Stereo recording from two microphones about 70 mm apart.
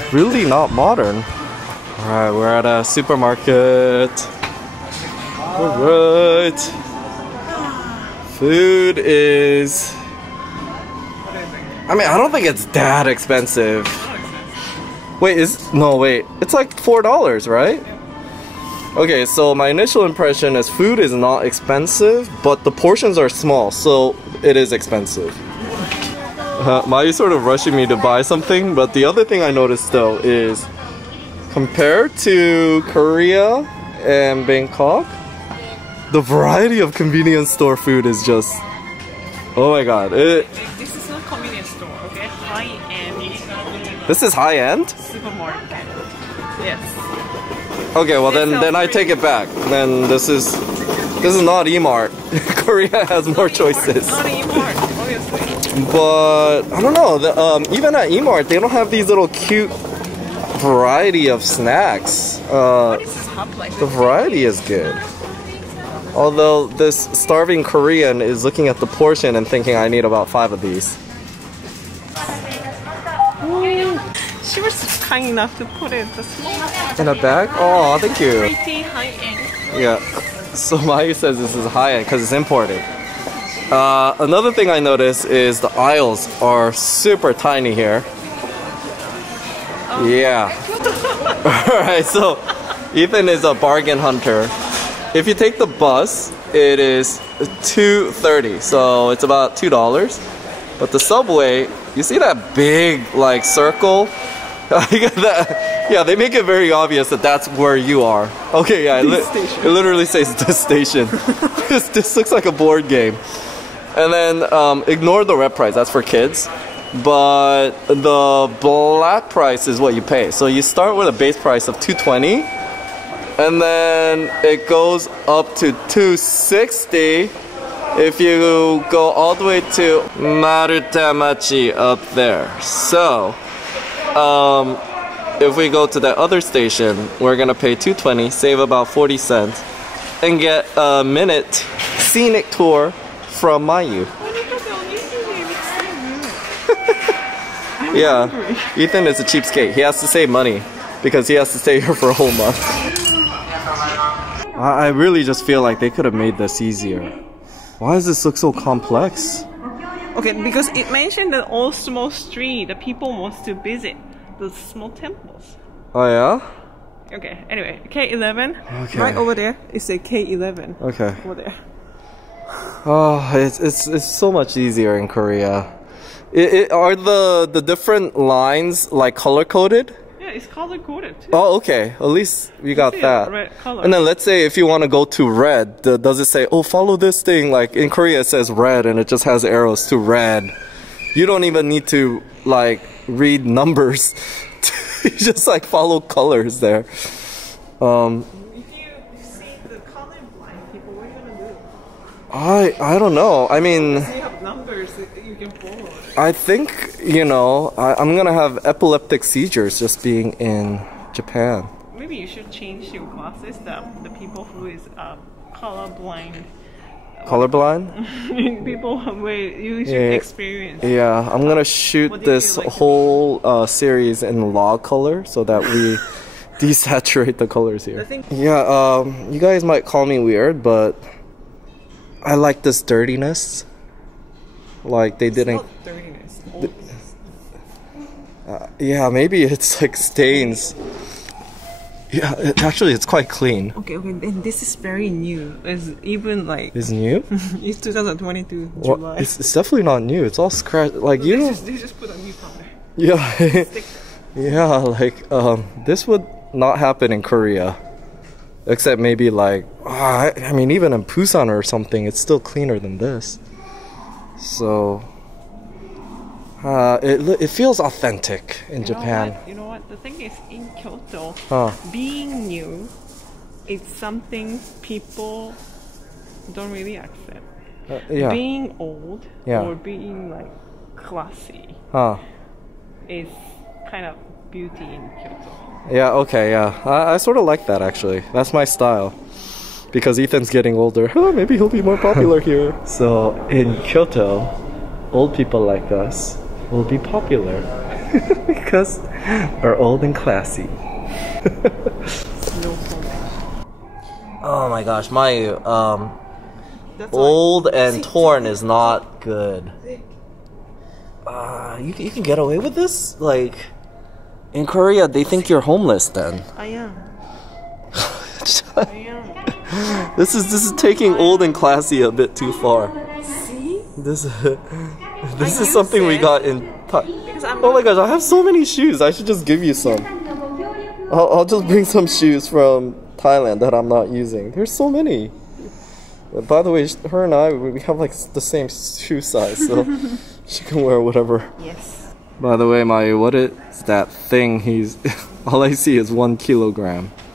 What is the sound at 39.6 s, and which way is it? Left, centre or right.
Speech, left.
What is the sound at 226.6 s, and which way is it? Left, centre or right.
Speech, left.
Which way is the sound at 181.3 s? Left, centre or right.
Right.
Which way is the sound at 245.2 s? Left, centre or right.
Right.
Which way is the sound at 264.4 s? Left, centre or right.
Centre.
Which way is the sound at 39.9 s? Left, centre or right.
Centre.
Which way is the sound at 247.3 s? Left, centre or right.
Right.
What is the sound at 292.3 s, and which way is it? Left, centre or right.
Speech, centre.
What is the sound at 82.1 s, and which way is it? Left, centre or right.
Speech, centre.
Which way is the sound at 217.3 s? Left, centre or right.
Left.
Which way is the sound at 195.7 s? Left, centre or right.
Right.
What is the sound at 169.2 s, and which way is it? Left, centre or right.
Speech, right.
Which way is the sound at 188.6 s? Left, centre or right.
Left.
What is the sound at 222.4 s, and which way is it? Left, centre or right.
Speech, right.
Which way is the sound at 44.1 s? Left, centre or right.
Left.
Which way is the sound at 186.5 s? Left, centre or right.
Right.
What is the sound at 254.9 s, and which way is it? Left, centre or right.
Speech, centre.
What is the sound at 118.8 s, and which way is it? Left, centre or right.
Speech, centre.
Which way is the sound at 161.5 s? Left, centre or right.
Right.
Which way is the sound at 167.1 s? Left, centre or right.
Centre.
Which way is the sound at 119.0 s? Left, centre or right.
Centre.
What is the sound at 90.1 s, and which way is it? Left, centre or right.
Speech, centre.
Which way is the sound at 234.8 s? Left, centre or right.
Centre.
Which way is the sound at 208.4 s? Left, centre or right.
Left.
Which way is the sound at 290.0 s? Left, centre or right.
Centre.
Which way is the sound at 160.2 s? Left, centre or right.
Right.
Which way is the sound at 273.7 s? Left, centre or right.
Right.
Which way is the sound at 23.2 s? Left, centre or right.
Centre.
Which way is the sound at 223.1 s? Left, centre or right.
Right.